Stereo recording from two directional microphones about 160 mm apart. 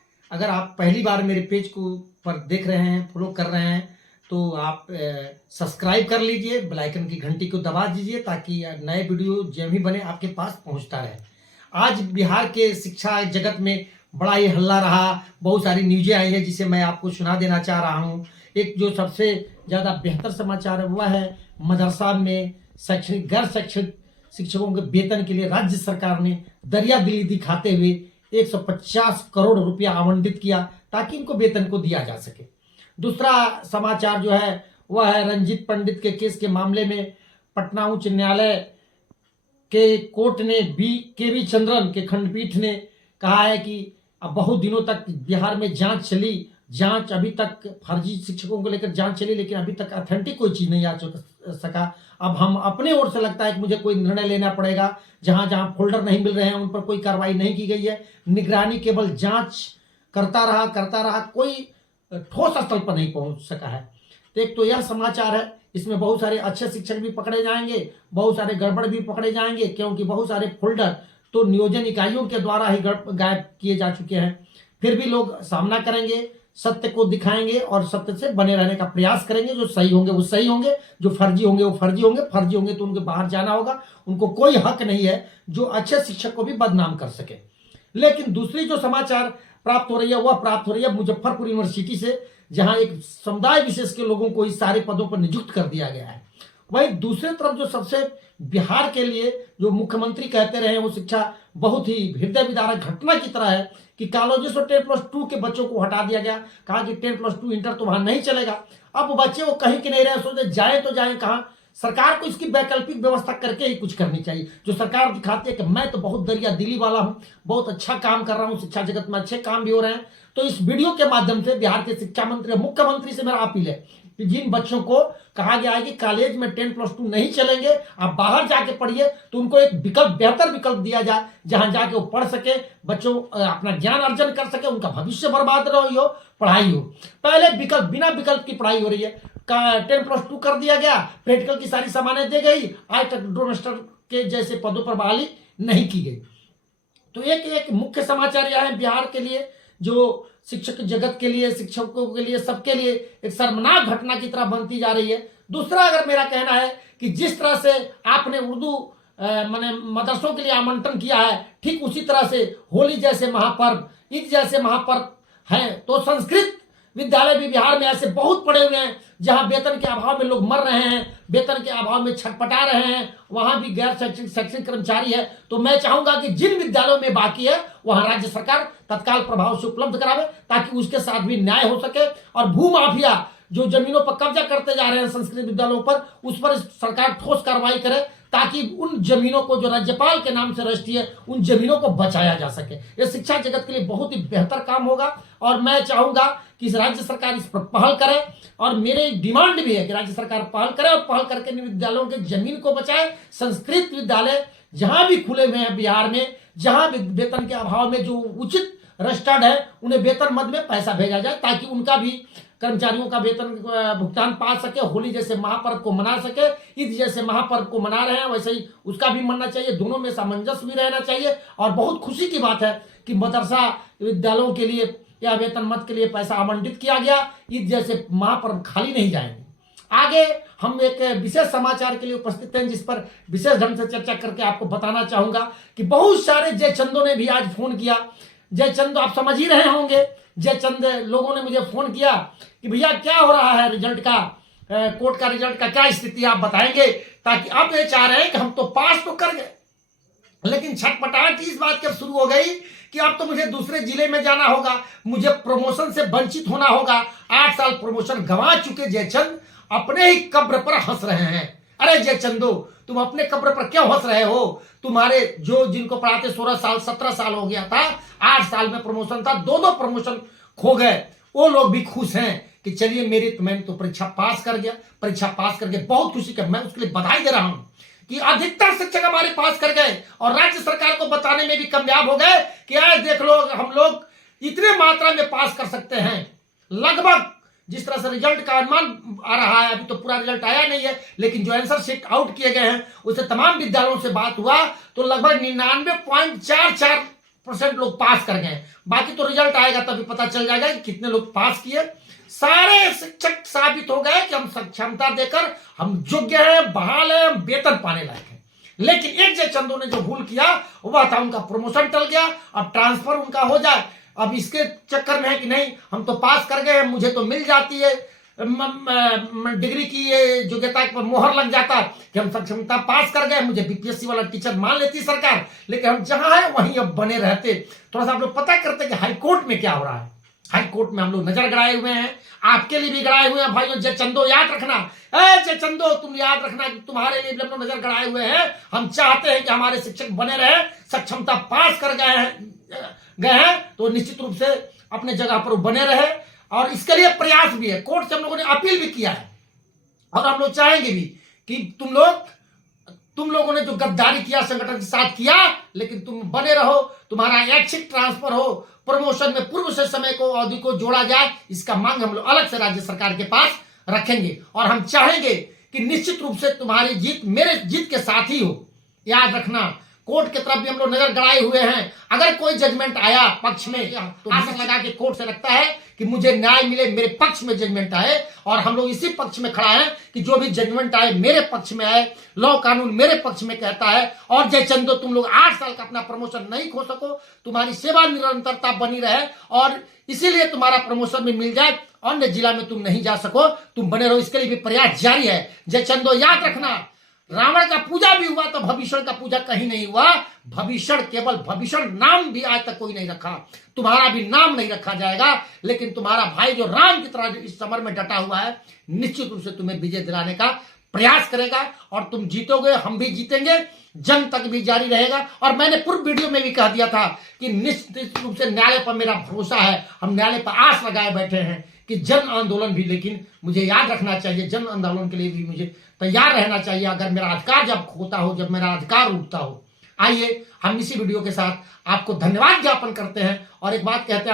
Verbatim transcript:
अगर आप पहली बार मेरे पेज को पर देख रहे हैं, फॉलो कर रहे हैं, तो आप सब्सक्राइब कर लीजिए, बेल आइकन की घंटी को दबा दीजिए ताकि नए वीडियो जो भी बने आपके पास पहुंचता रहे। आज बिहार के शिक्षा जगत में बड़ा ही हल्ला रहा, बहुत सारी न्यूज़ें आई है जिसे मैं आपको सुना देना चाह रहा हूं। एक जो सबसे ज़्यादा बेहतर समाचार है वह है मदरसा में शैक्षणिक गैर शैक्षणिक शिक्षकों के वेतन के लिए राज्य सरकार ने दरिया दिली दिखाते हुए एक सौ पचास करोड़ रुपया आवंटित किया ताकि इनको वेतन को दिया जा सके। दूसरा समाचार जो है वह है रंजीत पंडित के केस के मामले में पटना उच्च न्यायालय के कोर्ट ने बी के वी चंद्रन के खंडपीठ ने कहा है कि अब बहुत दिनों तक बिहार में जांच चली, जांच अभी तक फर्जी शिक्षकों को लेकर जांच चली, लेकिन अभी तक ऑथेंटिक कोई चीज़ नहीं आ सका। अब हम अपने ओर से लगता है कि मुझे कोई निर्णय लेना पड़ेगा। जहां जहां फोल्डर नहीं मिल रहे हैं उन पर कोई कार्रवाई नहीं की गई है, निगरानी केवल जांच करता रहा करता रहा कोई ठोस स्थल पर नहीं पहुंच सका है। तो एक तो यह समाचार है, इसमें बहुत सारे अच्छे शिक्षक भी पकड़े जाएंगे, बहुत सारे गड़बड़ भी पकड़े जाएंगे, क्योंकि बहुत सारे फोल्डर तो नियोजन इकाइयों के द्वारा ही गायब किए जा चुके हैं। फिर भी लोग सामना करेंगे, सत्य को दिखाएंगे और सत्य से बने रहने का प्रयास करेंगे। जो सही होंगे वो सही होंगे, जो फर्जी होंगे वो फर्जी होंगे। फर्जी होंगे तो उनके बाहर जाना होगा, उनको कोई हक नहीं है जो अच्छे शिक्षक को भी बदनाम कर सके। लेकिन दूसरी जो समाचार प्राप्त हो रही है वह प्राप्त हो रही है मुजफ्फरपुर यूनिवर्सिटी से, जहां एक समुदाय विशेष के लोगों को इस सारे पदों पर नियुक्त कर दिया गया है। वहीं दूसरी तरफ जो सबसे बिहार के लिए जो मुख्यमंत्री कहते रहे वो शिक्षा बहुत ही हृदय विदारक घटना की तरह है कि कॉलेजेस और टेन प्लस टू के बच्चों को हटा दिया गया। कहा कि टेन प्लस टू इंटर तो वहां नहीं चलेगा। अब बच्चे वो कहीं के नहीं रहे, सोचे जाए तो जाए कहाँ। सरकार को इसकी वैकल्पिक व्यवस्था करके ही कुछ करनी चाहिए। जो सरकार दिखाती है कि मैं तो बहुत दरिया दिली वाला हूं, बहुत अच्छा काम कर रहा हूं, शिक्षा जगत में अच्छे काम भी हो रहे हैं। तो इस वीडियो के माध्यम से बिहार के शिक्षा मंत्री मुख्यमंत्री से मेरा अपील है कि जिन बच्चों को कहा गया है कि कॉलेज में टेन प्लस टू नहीं चलेंगे, आप बाहर जाके पढ़िए, तो उनको एक विकल्प बेहतर विकल्प दिया जाए जहां जाके वो पढ़ सके, बच्चों अपना ज्ञान अर्जन कर सके, उनका भविष्य बर्बाद न हो, पढ़ाई हो। पहले विकल्प बिना विकल्प की पढ़ाई हो रही है। टेन प्लस टू कर दिया गया, प्रैक्टिकल की सारी सामान्य दे गई, आज तक ड्रोनस्टर के जैसे पदों पर बहाली नहीं की गई। तो एक एक मुख्य समाचार यह है बिहार के लिए, जो शिक्षक जगत के लिए, शिक्षकों के लिए, सबके लिए एक शर्मनाक घटना की तरह बनती जा रही है। दूसरा अगर मेरा कहना है कि जिस तरह से आपने उर्दू माने मदरसों के लिए आमंत्रण किया है, ठीक उसी तरह से होली जैसे महापर्व, ईद जैसे महापर्व है, तो संस्कृत विद्यालय भी बिहार में ऐसे बहुत पड़े हुए हैं जहां वेतन के अभाव में लोग मर रहे हैं, वेतन के अभाव में छटपटा रहे हैं, वहां भी गैर शैक्षणिक शैक्षणिक कर्मचारी है। तो मैं चाहूंगा कि जिन विद्यालयों में बाकी है वहां राज्य सरकार तत्काल प्रभाव से उपलब्ध करावे ताकि उसके साथ भी न्याय हो सके। और भू माफिया जो जमीनों पर कब्जा करते जा रहे हैं संस्कृत विद्यालयों पर, उस पर सरकार ठोस कार्रवाई करे ताकि उन जमीनों को जो राज्यपाल के नाम से रजिस्ट्री है उन जमीनों को बचाया जा सके। यह शिक्षा जगत के लिए बहुत ही बेहतर काम होगा और मैं चाहूंगा कि राज्य सरकार इस पर पहल करे। और मेरे डिमांड भी है कि राज्य सरकार पहल करे और पहल करके विद्यालयों के जमीन को बचाए। संस्कृत विद्यालय जहां भी खुले हुए हैं बिहार में, जहां वेतन के अभाव में जो उचित रजिस्टर्ड है उन्हें वेतन मद में पैसा भेजा जाए ताकि उनका भी कर्मचारियों का वेतन भुगतान पा सके, होली जैसे महापर्व को मना सके, ईद जैसे महापर्व को मना रहे हैं वैसे ही उसका भी मनना चाहिए। दोनों में सामंजस्य भी रहना चाहिए। और बहुत खुशी की बात है कि मदरसा विद्यालयों के लिए या वेतन मद के लिए पैसा आवंटित किया गया, ईद जैसे महापर्व खाली नहीं जाएंगे। आगे हम एक विशेष समाचार के लिए उपस्थित हैं, जिस पर विशेष ढंग से चर्चा करके आपको बताना चाहूंगा कि बहुत सारे जयचंदों ने भी आज फोन किया। जयचंद आप समझ ही रहे होंगे, जयचंद लोगों ने मुझे फोन किया कि भैया क्या हो रहा है रिजल्ट का, कोर्ट का रिजल्ट का क्या स्थिति आप बताएंगे, ताकि आप ये चाह रहे हैं कि हम तो पास तो कर गए, लेकिन छटपटाहट इस बात की शुरू हो गई कि अब तो मुझे दूसरे जिले में जाना होगा, मुझे प्रमोशन से वंचित होना होगा। आठ साल प्रमोशन गंवा चुके जयचंद अपने ही कब्र पर हंस रहे हैं। अरे जयचंदो, तुम अपने कब्र पर क्यों हंस रहे हो? तुम्हारे जो जिनको पढ़ाते सोलह साल सत्रह साल हो गया था, आठ साल में प्रमोशन था, दो दो प्रमोशन खो गए, वो लोग भी खुश हैं कि चलिए मेरी मैंने तो परीक्षा पास कर गया, परीक्षा पास करके बहुत खुशी का मैं उसके लिए बधाई दे रहा हूं कि अधिकतर शिक्षक हमारे पास कर गए और राज्य सरकार को बताने में भी कामयाब हो गए कि आए देख लो हम लोग इतने मात्रा में पास कर सकते हैं। लगभग जिस तरह से रिजल्ट का अनुमान आ रहा है, अभी तो पूरा रिजल्ट आया नहीं है, लेकिन जो आंसर शीट आउट किए गए हैं उससे तमाम विद्यालयों से बात हुआ तो लगभग निन्यानवे पॉइंट चार चार परसेंट लोग पास कर गए। बाकी तो रिजल्ट आएगा तभी पता चल जाएगा कि कितने लोग पास किए। सारे शिक्षक साबित हो गए कि हम क्षमता देकर हम योग्य हैं, बहाल हैं, वेतन पाने लायक हैं। लेकिन एक जयचंदों ने जो भूल किया वह था उनका प्रमोशन टल गया, अब ट्रांसफर उनका हो जाए, अब इसके चक्कर में है कि नहीं हम तो पास कर गए, मुझे तो मिल जाती है डिग्री की ये योग्यता पर मोहर लग जाता कि हम सक्षमता पास कर गए, मुझे बीपीएससी वाला टीचर मान लेती सरकार, लेकिन हम जहां है वहीं अब बने रहते। थोड़ा सा आप लोग पता करते कि हाईकोर्ट में क्या हो रहा है। हाईकोर्ट में हम लोग नजर गड़ाए हुए हैं, आपके लिए भी गड़ाए हुए हैं भाइयों। जयचंदो याद रखना, ए जयचंदो तुम याद रखना कि तुम्हारे लिए भी हम लोग नजर गड़ाए हुए हैं। हम चाहते हैं कि हमारे शिक्षक बने रहे, सक्षमता पास कर गए हैं गए हैं तो निश्चित रूप से अपने जगह पर बने रहे, और इसके लिए प्रयास भी है। कोर्ट से हम लोगों ने अपील भी किया है और हम लोग चाहेंगे भी कि तुम लोग तुम लोगों ने जो गद्दारी किया संगठन के साथ किया, लेकिन तुम बने रहो, तुम्हारा ऐच्छिक ट्रांसफर हो, प्रमोशन में पूर्व से समय को अवधि को जोड़ा जाए, इसका मांग हम लोग अलग से राज्य सरकार के पास रखेंगे। और हम चाहेंगे कि निश्चित रूप से तुम्हारी जीत मेरे जीत के साथ ही हो। याद रखना, कोर्ट की तरफ भी हम लोग नजर गड़ाए हुए हैं। अगर कोई जजमेंट आया पक्ष में तो आशा लगा के कोर्ट से लगता है कि मुझे न्याय मिले, मेरे पक्ष में जजमेंट आए, और हम लोग इसी पक्ष में खड़ा है कि जो भी जजमेंट आए मेरे पक्ष में आए, लॉ कानून मेरे पक्ष में कहता है। और जयचंदो तुम लोग आठ साल का अपना प्रमोशन नहीं खो सको, तुम्हारी सेवा निरंतरता बनी रहे और इसीलिए तुम्हारा प्रमोशन भी मिल जाए, अन्य जिला में तुम नहीं जा सको, तुम बने रहो, इसके लिए भी प्रयास जारी है। जयचंदो याद रखना, रावण का पूजा भी हुआ तो भविष्य का पूजा कहीं नहीं हुआ। भविष्य केवल भविष्य नाम भी आज तक कोई नहीं रखा, तुम्हारा भी नाम नहीं रखा जाएगा, लेकिन तुम्हारा भाई जो राम की तरह इस समर में डटा हुआ है निश्चित रूप से तुम्हें विजय दिलाने का प्रयास करेगा और तुम जीतोगे, हम भी जीतेंगे, जंग तक भी जारी रहेगा। और मैंने पूर्व वीडियो में भी कह दिया था कि निश्चित रूप से न्यायालय पर मेरा भरोसा है, हम न्यायालय पर आस लगाए बैठे हैं कि जन आंदोलन भी, लेकिन मुझे याद रखना चाहिए जन आंदोलन के लिए भी मुझे तैयार रहना चाहिए अगर मेरा अधिकार जब खोता हो, जब मेरा अधिकार उठता हो। आइए हम इसी वीडियो के साथ आपको धन्यवाद ज्ञापन करते हैं और एक बात कहते हैं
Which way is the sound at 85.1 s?
30° left (ahead or behind).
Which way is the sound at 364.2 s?
20° left (ahead or behind).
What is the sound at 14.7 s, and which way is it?
Speech, 20° left (ahead or behind).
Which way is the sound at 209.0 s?
35° left (ahead or behind).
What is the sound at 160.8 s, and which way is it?
Speech, 40° left (ahead or behind).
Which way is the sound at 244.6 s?
35° left (ahead or behind).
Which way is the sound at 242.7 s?
40° left (ahead or behind).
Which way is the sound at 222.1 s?
35° left (ahead or behind).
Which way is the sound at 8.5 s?
20° left (ahead or behind).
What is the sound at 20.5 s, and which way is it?
Speech, 35° left (ahead or behind).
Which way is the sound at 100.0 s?
35° left (ahead or behind).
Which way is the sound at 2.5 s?
Centre (ahead or behind).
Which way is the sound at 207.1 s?
35° left (ahead or behind).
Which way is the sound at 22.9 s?
35° left (ahead or behind).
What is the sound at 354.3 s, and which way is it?
Speech, centre (ahead or behind).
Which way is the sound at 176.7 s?
40° left (ahead or behind).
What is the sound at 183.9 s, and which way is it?
Speech, 40° left (ahead or behind).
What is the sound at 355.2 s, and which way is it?
Speech, 20° left (ahead or behind).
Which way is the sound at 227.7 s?
40° left (ahead or behind).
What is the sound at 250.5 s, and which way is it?
Speech, centre (ahead or behind).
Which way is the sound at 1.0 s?
20° left (ahead or behind).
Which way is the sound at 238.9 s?
35° left (ahead or behind).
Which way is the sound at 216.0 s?
35° left (ahead or behind).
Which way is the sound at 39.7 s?
40° left (ahead or behind).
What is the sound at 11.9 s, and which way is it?
Speech, centre (ahead or behind).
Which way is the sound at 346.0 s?
Centre (ahead or behind).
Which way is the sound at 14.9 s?
Centre (ahead or behind).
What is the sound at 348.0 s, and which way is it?
Speech, centre (ahead or behind).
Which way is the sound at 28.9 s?
40° left (ahead or behind).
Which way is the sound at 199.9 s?
35° left (ahead or behind).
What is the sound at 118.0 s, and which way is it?
Speech, 40° left (ahead or behind).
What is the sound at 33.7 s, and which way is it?
Speech, 40° left (ahead or behind).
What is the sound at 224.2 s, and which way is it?
Speech, 40° left (ahead or behind).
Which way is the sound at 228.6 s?
35° left (ahead or behind).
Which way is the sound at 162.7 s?
40° left (ahead or behind).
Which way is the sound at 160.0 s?
40° left (ahead or behind).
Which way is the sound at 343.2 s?
20° left (ahead or behind).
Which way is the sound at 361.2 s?
Centre (ahead or behind).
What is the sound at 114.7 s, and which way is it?
Speech, 40° left (ahead or behind).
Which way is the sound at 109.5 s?
35° left (ahead or behind).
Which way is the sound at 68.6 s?
30° left (ahead or behind).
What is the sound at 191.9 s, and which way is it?
Speech, 35° left (ahead or behind).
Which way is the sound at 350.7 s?
Centre (ahead or behind).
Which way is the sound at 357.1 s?
20° left (ahead or behind).